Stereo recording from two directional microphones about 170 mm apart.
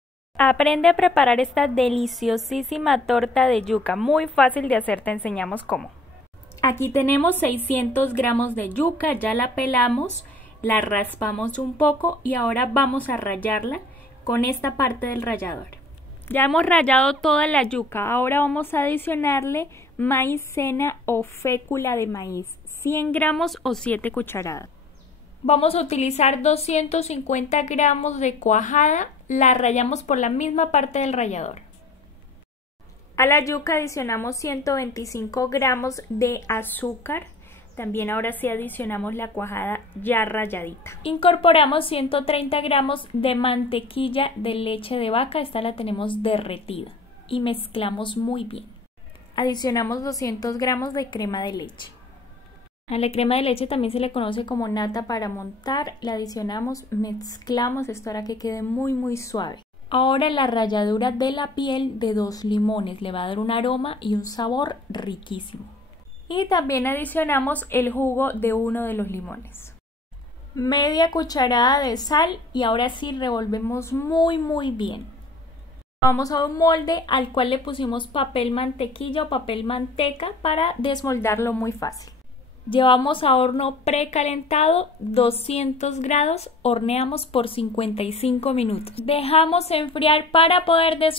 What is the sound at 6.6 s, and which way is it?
A woman's voice, 15° left (ahead or behind).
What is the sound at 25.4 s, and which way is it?
A woman's voice, 35° left (ahead or behind).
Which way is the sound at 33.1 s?
15° left (ahead or behind).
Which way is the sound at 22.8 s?
15° left (ahead or behind).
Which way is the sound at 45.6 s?
35° left (ahead or behind).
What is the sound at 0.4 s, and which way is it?
Speech, 5° left (ahead or behind).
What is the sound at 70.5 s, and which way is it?
A woman's voice, 20° left (ahead or behind).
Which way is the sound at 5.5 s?
10° right (ahead or behind).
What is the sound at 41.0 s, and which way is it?
A woman's voice, 35° left (ahead or behind).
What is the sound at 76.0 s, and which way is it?
A woman's voice, 20° left (ahead or behind).